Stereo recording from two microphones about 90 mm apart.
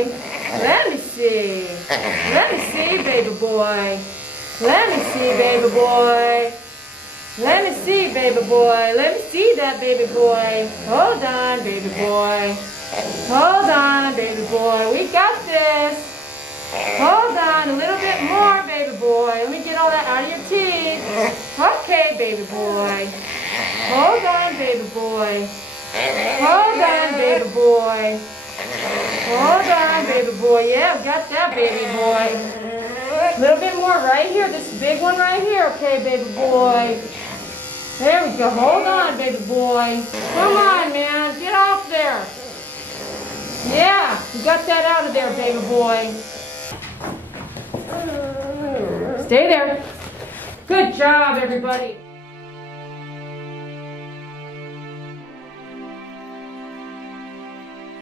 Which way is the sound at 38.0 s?
20° left (ahead or behind).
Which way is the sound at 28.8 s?
10° right (ahead or behind).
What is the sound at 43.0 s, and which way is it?
Electric shaver, 15° left (ahead or behind).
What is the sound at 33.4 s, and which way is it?
A woman's voice, 15° left (ahead or behind).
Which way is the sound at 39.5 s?
15° left (ahead or behind).